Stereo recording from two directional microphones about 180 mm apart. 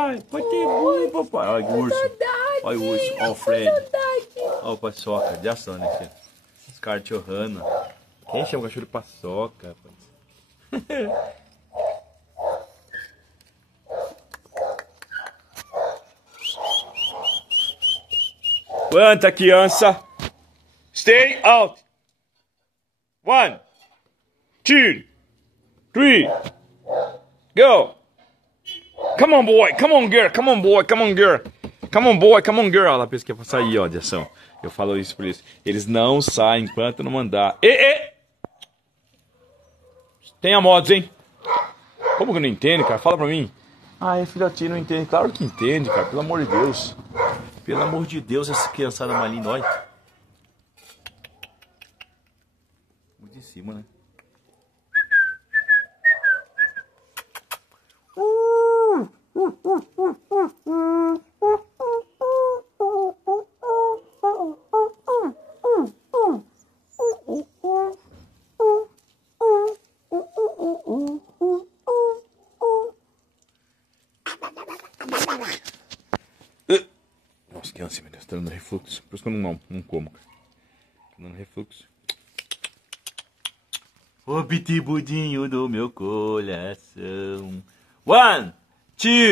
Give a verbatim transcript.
Ai, pode ter bom, papai. Olha o urso. Olha o urso. Olha o Fred. Olha o paçoca. De ação, né, filho? Scarlett Johansson. Quem chama o cachorro de paçoca, rapaz? Quanta criança. Stay out. One, two, three. Go. Come on, boy. Come on, girl. Come on, boy. Come on, girl. Come on, boy. Come on, girl. Olha lá, pensa que é pra sair, ó, de ação. Eu falo isso por isso. Eles não saem enquanto não mandar. E, e. Tenha modos, hein? Como que não entende, cara? Fala pra mim. Ai, filhotinho, não entende. Claro que entende, cara. Pelo amor de Deus. Pelo amor de Deus, essa criançada mais linda, olha. Muito em cima, né? Nossa, que ânsia, meu Deus, tá dando refluxo. Por isso que eu não, não como, cara. Tá dando refluxo. O pitibudinho do meu coração. One, two.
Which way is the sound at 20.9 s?
5° left (ahead or behind).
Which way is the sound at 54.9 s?
5° left (ahead or behind).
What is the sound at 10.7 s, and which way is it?
Speech, 5° left (ahead or behind).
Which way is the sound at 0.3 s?
10° left (ahead or behind).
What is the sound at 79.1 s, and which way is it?
Speech, 5° right (ahead or behind).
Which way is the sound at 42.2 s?
10° left (ahead or behind).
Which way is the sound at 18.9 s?
10° right (ahead or behind).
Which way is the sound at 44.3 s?
10° right (ahead or behind).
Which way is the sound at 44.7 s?
10° left (ahead or behind).